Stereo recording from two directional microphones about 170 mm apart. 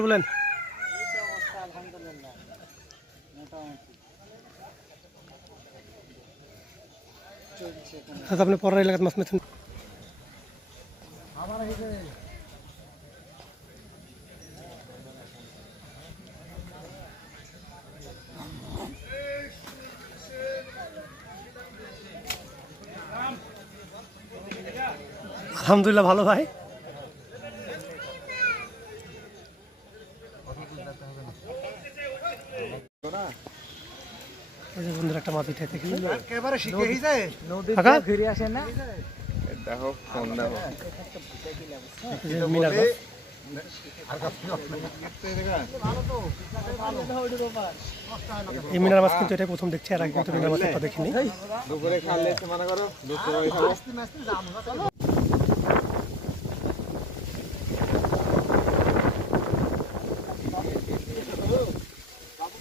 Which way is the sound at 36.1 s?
5° right (ahead or behind).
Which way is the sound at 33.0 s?
40° right (ahead or behind).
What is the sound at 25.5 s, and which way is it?
A man's voice, centre (ahead or behind).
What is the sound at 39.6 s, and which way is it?
Speech, centre (ahead or behind).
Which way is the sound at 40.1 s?
15° left (ahead or behind).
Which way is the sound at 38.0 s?
20° left (ahead or behind).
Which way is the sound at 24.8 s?
55° right (ahead or behind).